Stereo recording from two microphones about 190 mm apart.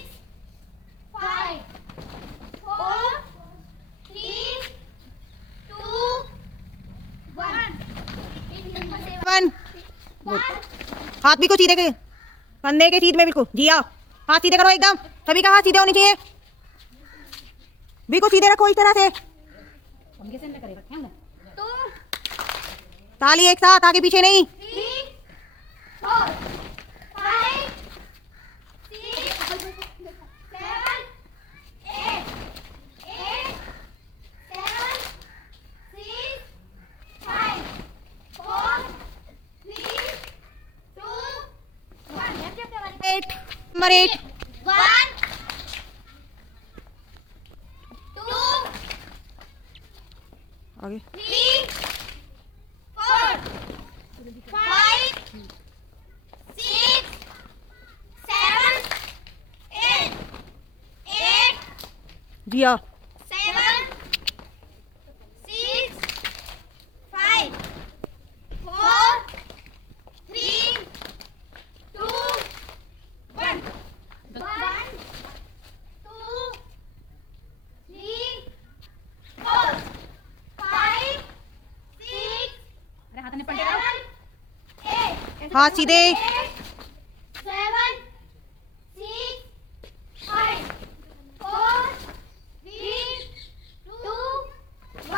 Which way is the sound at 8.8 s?
Centre (ahead or behind).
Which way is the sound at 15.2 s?
5° left (ahead or behind).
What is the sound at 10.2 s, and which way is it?
Children playing, 25° left (ahead or behind).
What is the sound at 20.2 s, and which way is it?
A woman's voice, 30° left (ahead or behind).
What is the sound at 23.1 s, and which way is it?
A woman's voice, 10° left (ahead or behind).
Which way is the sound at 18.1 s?
10° left (ahead or behind).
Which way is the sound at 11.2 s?
Centre (ahead or behind).